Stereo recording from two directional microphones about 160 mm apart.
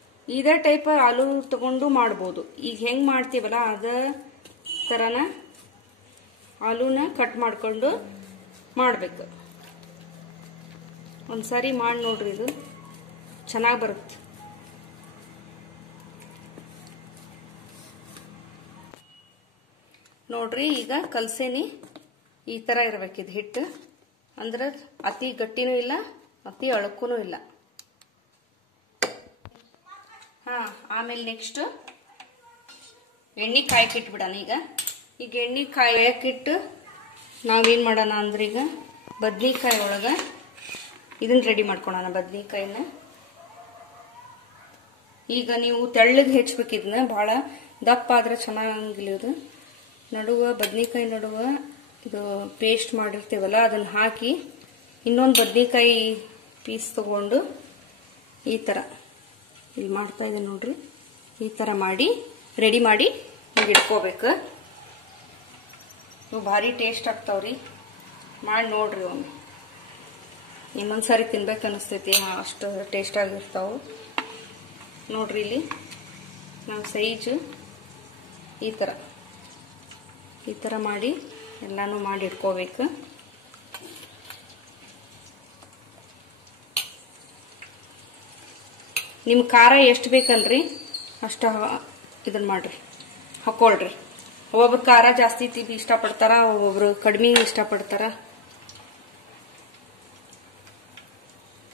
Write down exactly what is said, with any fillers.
ಇದೇ ಟೈಪ್ ಆಲೂ ತಗೊಂಡು ಮಾಡ್ಬೋದು. ಈಗ ಹೆಂಗ್ ಮಾಡ್ತೀವಲ್ಲ ಅದ ತರನ ಆಲೂನ ಕಟ್ ಮಾಡ್ಕೊಂಡು ಮಾಡ್ಬೇಕು. ಒಂದ್ಸಾರಿ ಮಾಡಿ ನೋಡ್ರಿ, ಇದು ಚೆನ್ನಾಗಿ ಬರುತ್ತೆ. ನೋಡ್ರಿ ಈಗ ಕಲ್ಸೇನಿ ಈ ತರ ಇರ್ಬೇಕಿದ್ ಹಿಟ್ಟು. ಅಂದ್ರೆ ಅತಿ ಗಟ್ಟಿನೂ ಇಲ್ಲ ಅತಿ ಅಳಕೂನು ಇಲ್ಲ. ಹಾ ಆಮೇಲೆ ನೆಕ್ಸ್ಟ್ ಎಣ್ಣೆ ಕಾಯಕ್ಕಿಟ್ಬಿಡೋಣ. ಈಗ ಈಗ ಎಣ್ಣೆ ಕಾಯಕ್ಕಿಟ್ಟು ನಾವೇನ್ ಮಾಡೋಣ ಅಂದ್ರೆ ಈಗ ಬದ್ನಿಕಾಯಿ ಒಳಗ ಇದನ್ನ ರೆಡಿ ಮಾಡ್ಕೊಳೋಣ. ಬದ್ನಿಕಾಯಿನ ಈಗ ನೀವು ತೆಳ್ಳಗೆ ಹೆಚ್ಚಬೇಕು. ಇದನ್ನ ಬಹಳ ದಪ್ಪ ಆದ್ರೆ ಚೆನ್ನಾಗಿಲ್ಲ. ಇದು ನಡುವ ಬದ್ನಿಕಾಯಿ ನಡುವ ಇದು ಪೇಸ್ಟ್ ಮಾಡಿರ್ತೀವಲ್ಲ ಅದನ್ನ ಹಾಕಿ ಇನ್ನೊಂದು ಬದ್ನಿಕಾಯಿ ಪೀಸ್ ತಗೊಂಡು ಈ ತರ ಇಲ್ಲಿ ಮಾಡ್ತಾ ಇದೆ ನೋಡ್ರಿ. ಈ ತರ ಮಾಡಿ ರೆಡಿ ಮಾಡಿ ಹಿಂಗೆ ಇಟ್ಕೋಬೇಕು. ಇವು ಭಾರಿ ಟೇಸ್ಟ್ ಆಗ್ತಾವ್ರಿ. ಮಾಡಿ ನೋಡ್ರಿ ಒಮ್ಮೆ. ಇನ್ನೊಂದ್ಸಾರಿ ತಿನ್ಬೇಕು ಅನಿಸ್ತೈತಿ, ಅಷ್ಟು ಟೇಸ್ಟ್ ಆಗಿರ್ತಾವು. ನೋಡ್ರಿ ಇಲ್ಲಿ ನಾವು ಸೈಜ್ ಈ ತರ ಈ ತರ ಮಾಡಿ ಎಲ್ಲಾನು ಮಾಡಿ ಇಟ್ಕೋಬೇಕು. ನಿಮ್ ಖಾರ ಎಷ್ಟು ಬೇಕಲ್ರಿ ಅಷ್ಟ ಇದನ್ನ ಮಾಡ್ರಿ, ಹಾಕೊಳ್ರಿ. ಒಬ್ಬೊಬ್ರು ಖಾರ ಜಾಸ್ತಿ ಇಷ್ಟಪಡ್ತಾರ, ಒಬ್ಬೊಬ್ರು ಕಡಿಮೆ ಇಷ್ಟಪಡ್ತಾರ.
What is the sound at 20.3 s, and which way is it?
Speech, 25° left (ahead or behind).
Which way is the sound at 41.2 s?
50° left (ahead or behind).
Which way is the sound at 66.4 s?
55° left (ahead or behind).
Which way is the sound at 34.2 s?
50° left (ahead or behind).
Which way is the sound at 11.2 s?
40° left (ahead or behind).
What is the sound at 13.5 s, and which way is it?
Speech, 40° left (ahead or behind).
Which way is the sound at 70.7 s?
50° left (ahead or behind).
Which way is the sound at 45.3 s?
60° left (ahead or behind).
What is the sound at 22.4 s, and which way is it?
A woman's voice, 30° left (ahead or behind).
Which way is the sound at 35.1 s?
65° left (ahead or behind).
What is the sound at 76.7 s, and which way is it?
Speech, 45° left (ahead or behind).